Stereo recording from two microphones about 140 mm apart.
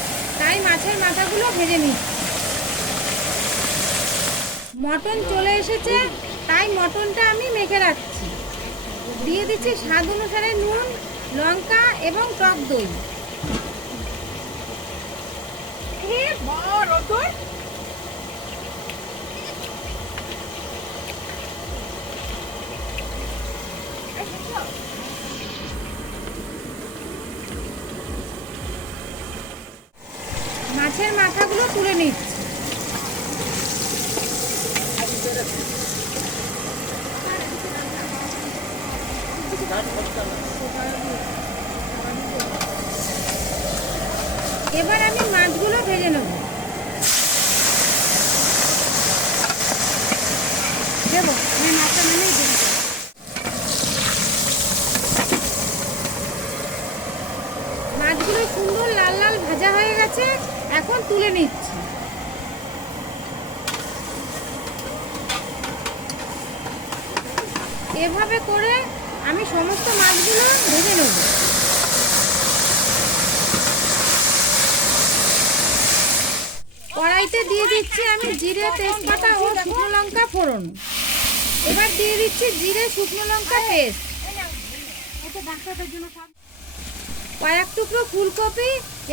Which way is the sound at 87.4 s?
90° right.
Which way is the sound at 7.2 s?
75° right (ahead or behind).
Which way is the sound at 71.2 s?
5° right (ahead or behind).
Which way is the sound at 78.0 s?
80° right.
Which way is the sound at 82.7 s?
75° right (ahead or behind).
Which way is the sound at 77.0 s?
85° right.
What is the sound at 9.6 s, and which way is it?
Speech, 80° right.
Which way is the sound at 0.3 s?
90° right.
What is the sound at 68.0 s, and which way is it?
Speech, 85° right.